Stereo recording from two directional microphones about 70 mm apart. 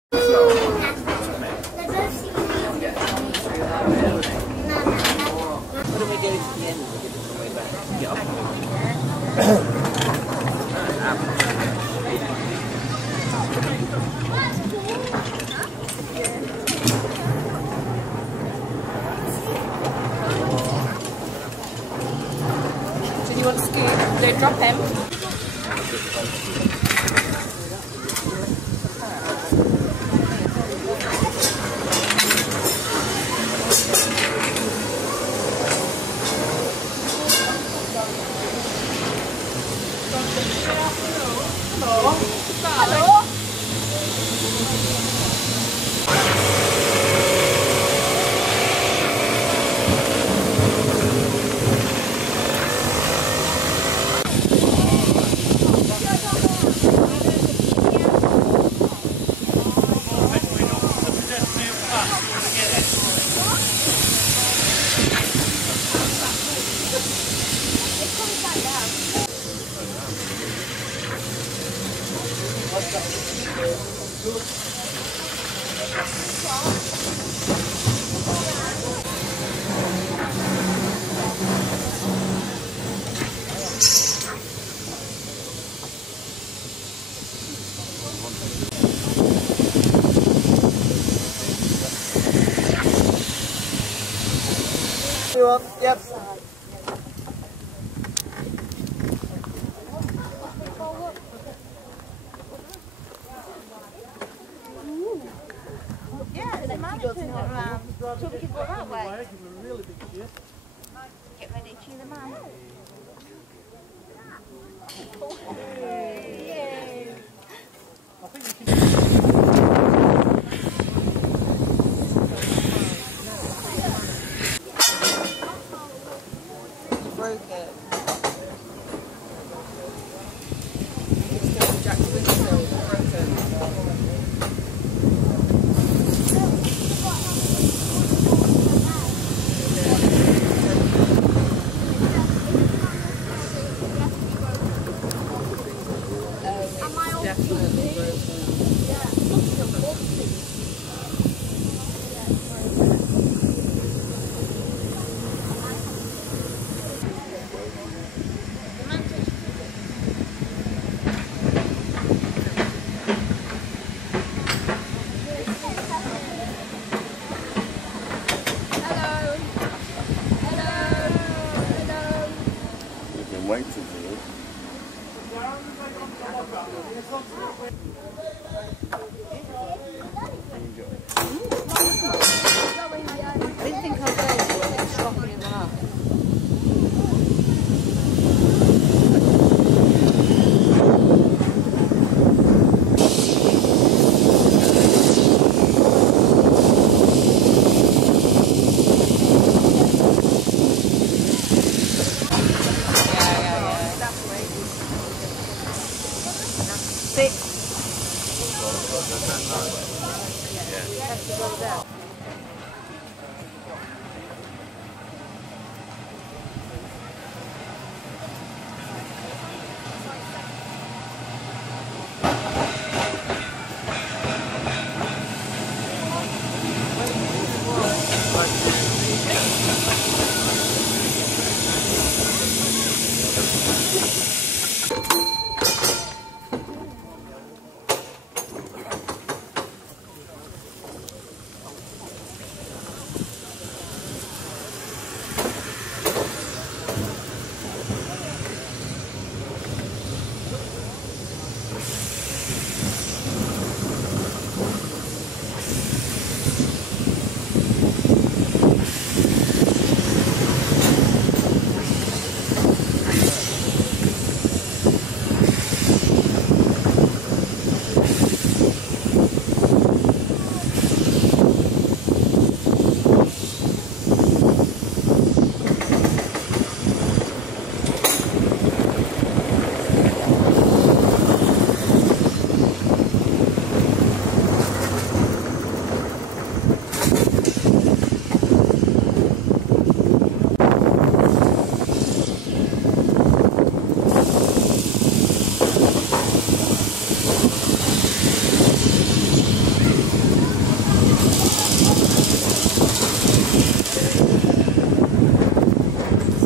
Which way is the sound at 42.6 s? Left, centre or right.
Centre.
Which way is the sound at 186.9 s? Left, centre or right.
Centre.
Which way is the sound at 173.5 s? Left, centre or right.
Left.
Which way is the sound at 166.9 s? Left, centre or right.
Centre.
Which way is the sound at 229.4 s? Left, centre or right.
Centre.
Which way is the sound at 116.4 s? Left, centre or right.
Centre.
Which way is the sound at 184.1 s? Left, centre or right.
Right.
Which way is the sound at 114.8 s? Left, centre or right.
Centre.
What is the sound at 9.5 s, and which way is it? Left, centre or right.
Vehicle, centre.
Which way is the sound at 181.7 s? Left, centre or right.
Right.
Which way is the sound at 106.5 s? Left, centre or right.
Left.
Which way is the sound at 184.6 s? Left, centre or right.
Right.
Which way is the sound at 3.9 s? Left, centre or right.
Centre.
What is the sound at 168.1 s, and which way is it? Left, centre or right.
Vehicle, centre.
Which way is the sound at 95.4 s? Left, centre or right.
Right.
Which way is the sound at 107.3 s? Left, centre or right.
Centre.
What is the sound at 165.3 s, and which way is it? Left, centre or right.
Hiss, centre.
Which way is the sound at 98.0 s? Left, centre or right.
Right.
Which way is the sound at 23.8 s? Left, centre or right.
Right.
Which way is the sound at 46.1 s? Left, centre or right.
Centre.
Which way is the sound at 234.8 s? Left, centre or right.
Right.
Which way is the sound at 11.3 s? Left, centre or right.
Centre.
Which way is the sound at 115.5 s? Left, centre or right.
Centre.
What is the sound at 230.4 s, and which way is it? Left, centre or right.
Train, left.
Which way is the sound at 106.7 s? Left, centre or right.
Left.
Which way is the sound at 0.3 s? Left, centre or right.
Centre.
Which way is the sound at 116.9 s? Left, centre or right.
Left.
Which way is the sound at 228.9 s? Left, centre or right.
Centre.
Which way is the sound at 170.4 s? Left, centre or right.
Centre.